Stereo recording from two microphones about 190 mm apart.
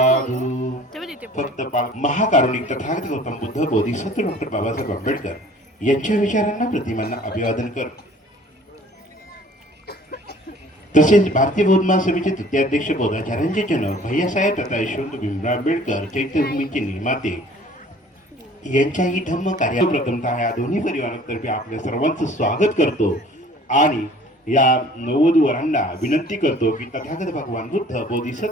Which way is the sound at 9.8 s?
55° left (ahead or behind).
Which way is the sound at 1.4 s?
40° left (ahead or behind).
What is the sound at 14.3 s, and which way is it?
Speech, 40° left (ahead or behind).